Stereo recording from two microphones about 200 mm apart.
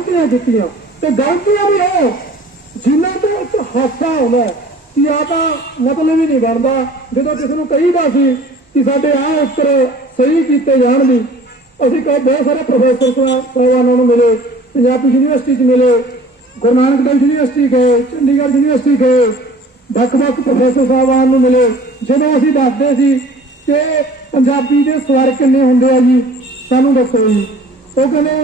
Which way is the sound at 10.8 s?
45° left (ahead or behind).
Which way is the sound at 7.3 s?
45° left (ahead or behind).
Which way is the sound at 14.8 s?
40° left (ahead or behind).